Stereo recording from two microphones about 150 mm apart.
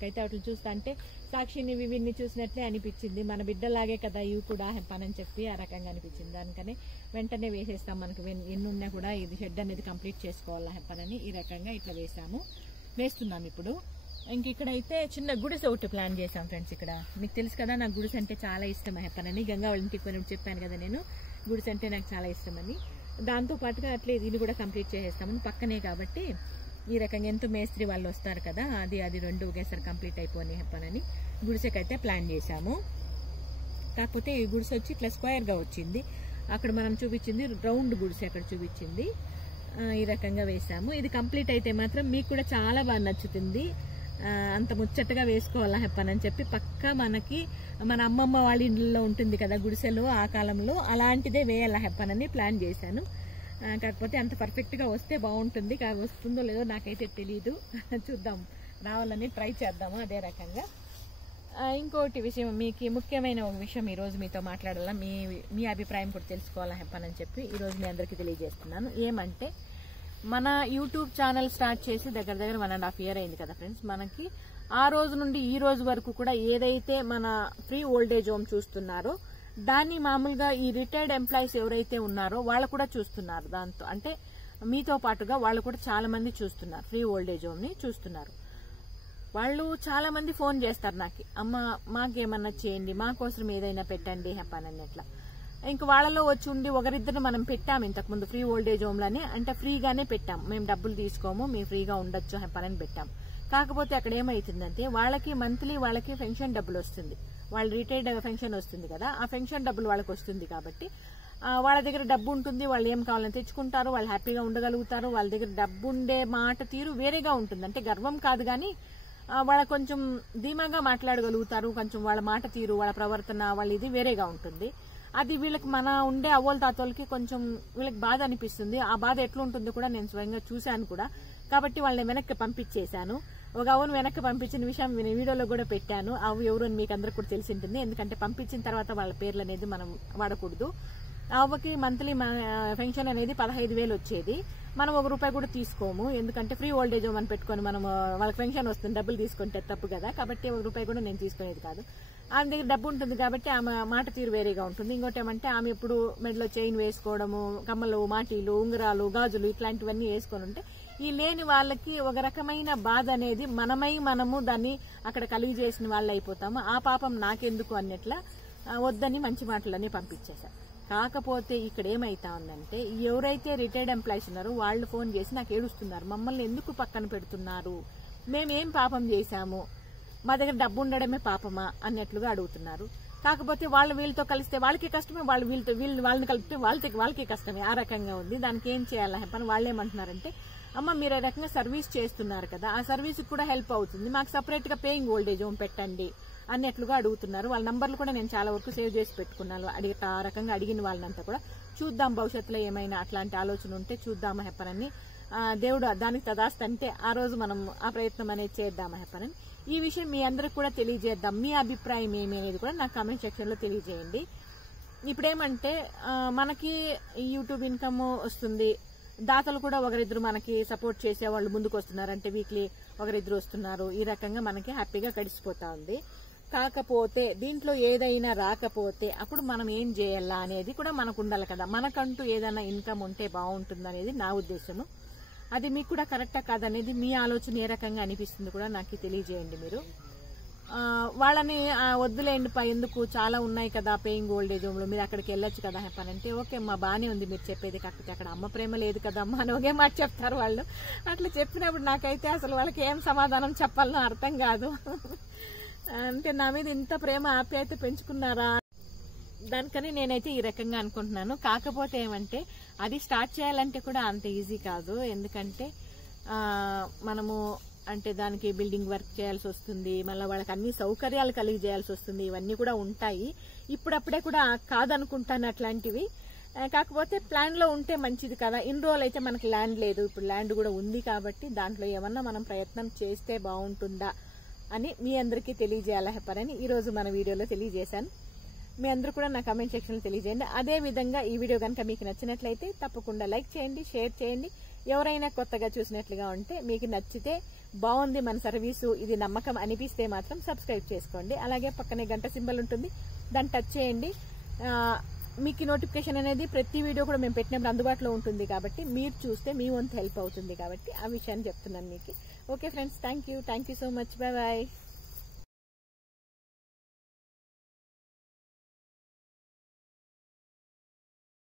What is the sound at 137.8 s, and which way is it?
Speech, 20° left (ahead or behind).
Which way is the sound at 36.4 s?
65° left (ahead or behind).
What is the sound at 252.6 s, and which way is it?
A woman's voice, 20° left (ahead or behind).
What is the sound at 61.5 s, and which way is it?
Speech, 25° left (ahead or behind).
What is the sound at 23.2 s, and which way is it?
Speech, 70° left (ahead or behind).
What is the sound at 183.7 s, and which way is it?
Speech, 20° left (ahead or behind).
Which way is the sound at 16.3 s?
70° left (ahead or behind).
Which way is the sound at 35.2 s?
85° left.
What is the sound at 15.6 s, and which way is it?
Speech, 35° left (ahead or behind).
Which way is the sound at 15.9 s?
50° left (ahead or behind).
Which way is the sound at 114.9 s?
20° left (ahead or behind).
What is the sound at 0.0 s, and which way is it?
Speech, 55° right (ahead or behind).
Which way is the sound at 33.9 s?
65° left (ahead or behind).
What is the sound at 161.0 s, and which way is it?
Speech, 20° left (ahead or behind).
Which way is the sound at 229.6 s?
20° left (ahead or behind).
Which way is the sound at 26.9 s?
70° left (ahead or behind).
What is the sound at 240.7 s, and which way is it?
Speech, 20° left (ahead or behind).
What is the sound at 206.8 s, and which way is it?
Speech, 20° left (ahead or behind).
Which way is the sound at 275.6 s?
15° left (ahead or behind).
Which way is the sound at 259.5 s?
10° left (ahead or behind).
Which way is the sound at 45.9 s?
65° left (ahead or behind).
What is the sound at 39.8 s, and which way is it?
Speech, 80° left.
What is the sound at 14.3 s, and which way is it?
Speech, 30° right (ahead or behind).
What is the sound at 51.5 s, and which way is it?
Speech, 80° left.